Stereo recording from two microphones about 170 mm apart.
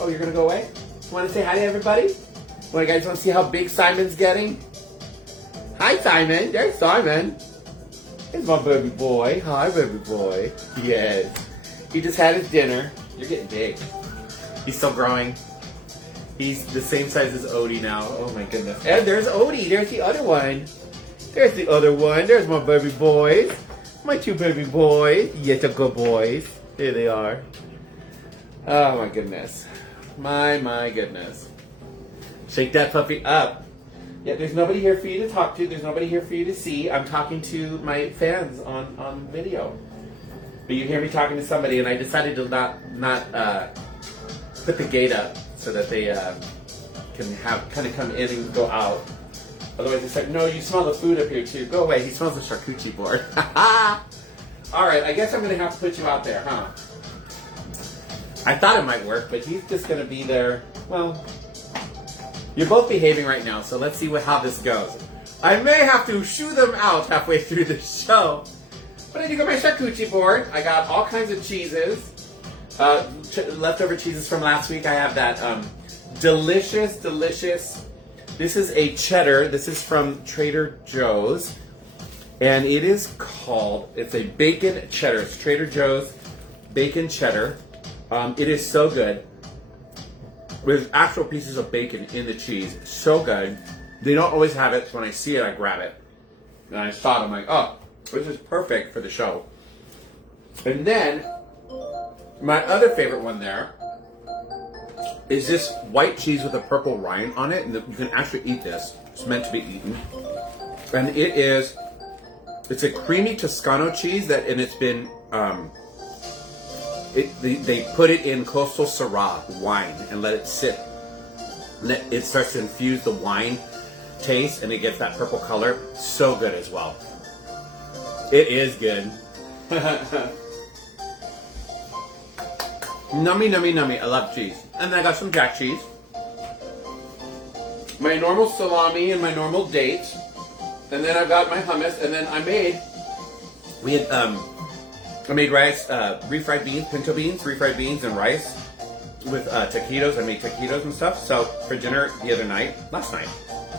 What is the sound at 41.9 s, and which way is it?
Speech, 10° left (ahead or behind).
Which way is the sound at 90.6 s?
15° left (ahead or behind).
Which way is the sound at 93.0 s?
15° left (ahead or behind).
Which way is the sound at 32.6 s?
20° left (ahead or behind).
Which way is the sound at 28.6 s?
10° left (ahead or behind).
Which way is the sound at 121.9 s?
25° left (ahead or behind).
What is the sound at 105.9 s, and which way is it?
Speech, 15° left (ahead or behind).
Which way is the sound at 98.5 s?
10° left (ahead or behind).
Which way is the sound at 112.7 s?
20° left (ahead or behind).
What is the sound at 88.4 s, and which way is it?
Speech, 20° left (ahead or behind).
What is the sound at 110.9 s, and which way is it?
Speech, 15° left (ahead or behind).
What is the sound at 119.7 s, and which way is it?
Speech, 20° left (ahead or behind).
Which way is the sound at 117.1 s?
20° left (ahead or behind).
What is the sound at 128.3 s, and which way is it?
Speech, 20° left (ahead or behind).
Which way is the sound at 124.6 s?
20° left (ahead or behind).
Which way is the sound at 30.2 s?
15° left (ahead or behind).